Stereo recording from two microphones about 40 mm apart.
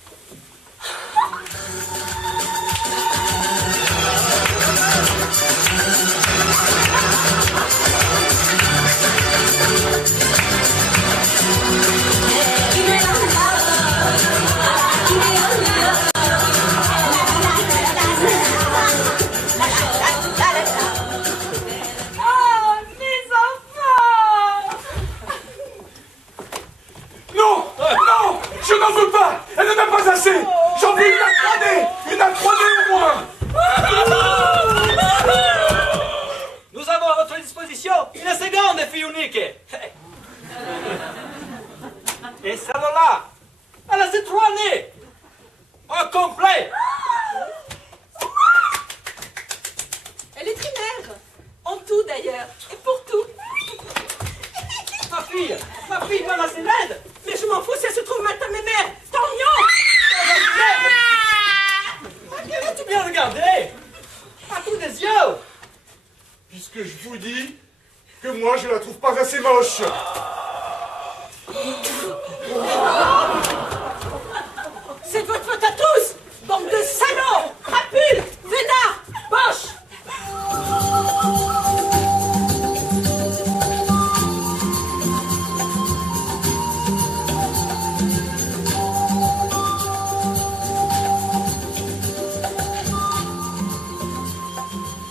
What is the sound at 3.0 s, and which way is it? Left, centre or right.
Music, left.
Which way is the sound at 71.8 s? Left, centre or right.
Centre.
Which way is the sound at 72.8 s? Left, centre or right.
Centre.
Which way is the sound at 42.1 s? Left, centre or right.
Centre.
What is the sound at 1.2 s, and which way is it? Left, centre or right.
Music, centre.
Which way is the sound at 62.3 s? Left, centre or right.
Centre.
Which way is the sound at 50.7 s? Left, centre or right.
Centre.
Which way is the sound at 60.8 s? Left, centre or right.
Centre.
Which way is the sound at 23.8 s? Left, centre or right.
Centre.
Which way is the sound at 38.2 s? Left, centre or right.
Centre.